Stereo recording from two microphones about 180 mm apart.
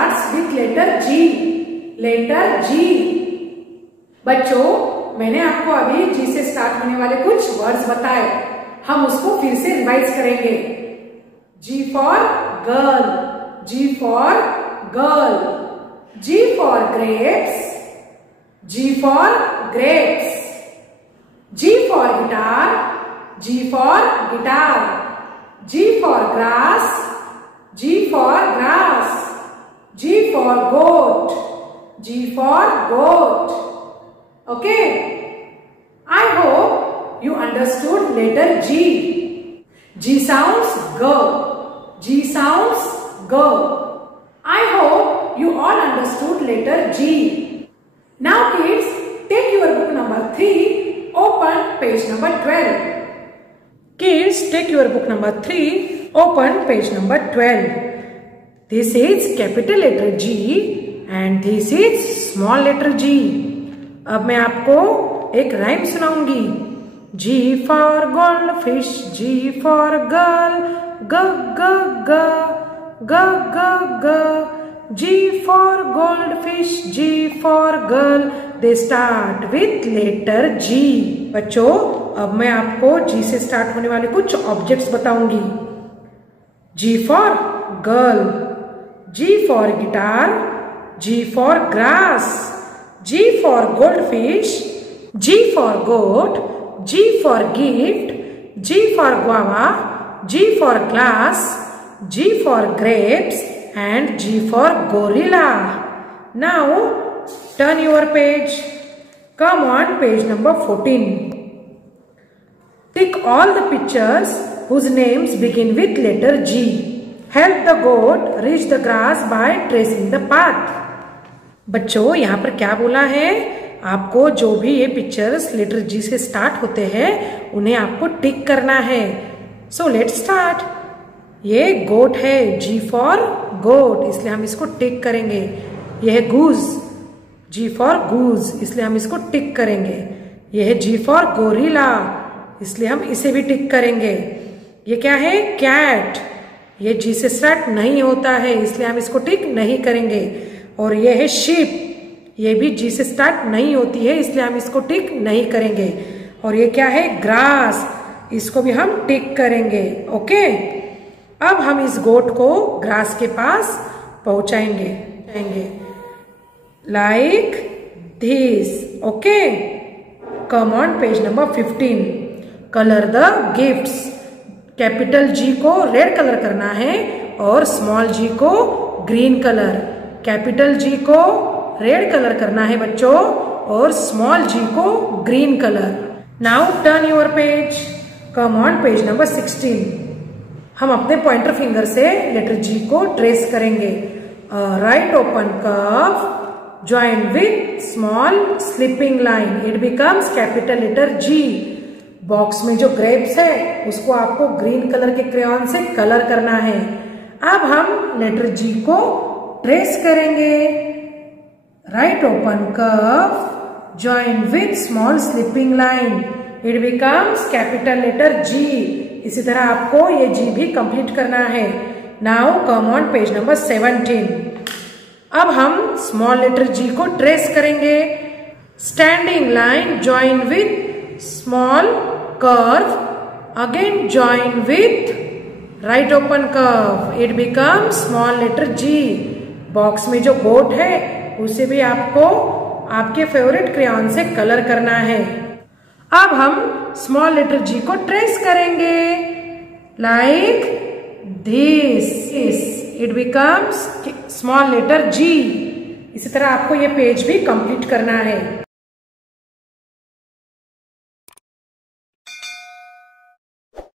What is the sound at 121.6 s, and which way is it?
A woman's voice, centre (ahead or behind).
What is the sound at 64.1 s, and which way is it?
Music, 5° left (ahead or behind).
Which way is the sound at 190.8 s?
10° left (ahead or behind).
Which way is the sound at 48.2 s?
10° right (ahead or behind).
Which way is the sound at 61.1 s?
5° left (ahead or behind).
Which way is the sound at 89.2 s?
10° left (ahead or behind).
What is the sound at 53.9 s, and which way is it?
A woman's voice, 5° left (ahead or behind).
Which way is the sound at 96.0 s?
Centre (ahead or behind).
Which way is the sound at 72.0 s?
10° left (ahead or behind).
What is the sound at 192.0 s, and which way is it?
A man's voice, 15° left (ahead or behind).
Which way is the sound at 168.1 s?
5° left (ahead or behind).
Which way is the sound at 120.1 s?
10° left (ahead or behind).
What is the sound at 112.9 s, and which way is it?
A woman's voice, 10° left (ahead or behind).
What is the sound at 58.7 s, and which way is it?
Music, 10° left (ahead or behind).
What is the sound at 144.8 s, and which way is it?
A woman's voice, centre (ahead or behind).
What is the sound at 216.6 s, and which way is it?
A woman's voice, 10° left (ahead or behind).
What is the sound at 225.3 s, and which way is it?
A woman's voice, centre (ahead or behind).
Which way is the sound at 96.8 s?
5° left (ahead or behind).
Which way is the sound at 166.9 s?
5° left (ahead or behind).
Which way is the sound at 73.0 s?
10° left (ahead or behind).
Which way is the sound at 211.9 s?
15° left (ahead or behind).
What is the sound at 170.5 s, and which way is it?
A woman's voice, centre (ahead or behind).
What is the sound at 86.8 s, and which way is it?
Speech, 10° left (ahead or behind).